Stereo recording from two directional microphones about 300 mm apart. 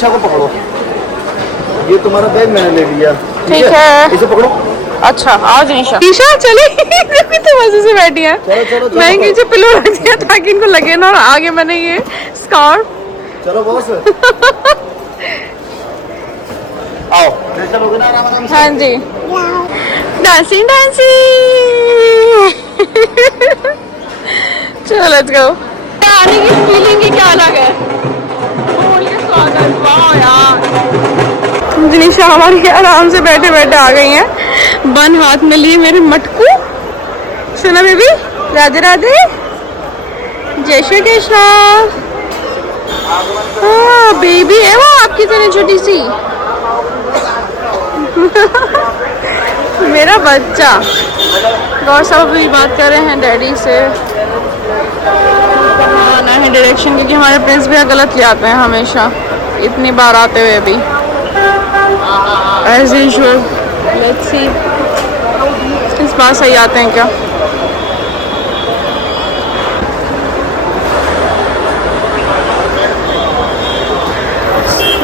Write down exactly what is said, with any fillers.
को पकड़ो, ये तुम्हारा बैग मैंने ले लिया, ठीक है, इसे पकड़ो। अच्छा आओ निशा, निशा चले कितने मजे से बैठी है। चलो चलो चलो, मैं नीचे पिलो रख दिया ताकि इनको लगे ना, आगे मैंने ये स्कार्फ। चलो बॉस आओ, चलोगे ना आराम आराम से। हाँ जी, डांसिंग डांसिंग चलो लेट्स गो। आने की फीलिंग ही क्या अलग है। वाह यार, जनीशा हमारी आराम से बैठे बैठे आ गई हैं, बन हाथ में लिए मेरे मटकू। सुना बेबी, राधे राधे, जय श्री कृष्णा। हाँ बेबी है वो आपकी तरह छोटी सी मेरा बच्चा। गौर साहब भी बात कर रहे हैं डैडी से, आना है डायरेक्शन, क्योंकि हमारे प्रिंस भैया गलत ले आते हैं हमेशा, इतनी बार आते हुए भी एज यूजुअल। लेट्स सी इस बार सही आते हैं क्या।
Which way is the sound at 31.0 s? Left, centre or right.
Centre.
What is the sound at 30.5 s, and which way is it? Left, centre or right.
Music, centre.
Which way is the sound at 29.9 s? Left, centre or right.
Right.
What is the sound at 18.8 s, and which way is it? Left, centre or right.
Children playing, centre.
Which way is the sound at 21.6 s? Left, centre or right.
Centre.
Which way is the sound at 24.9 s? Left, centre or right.
Centre.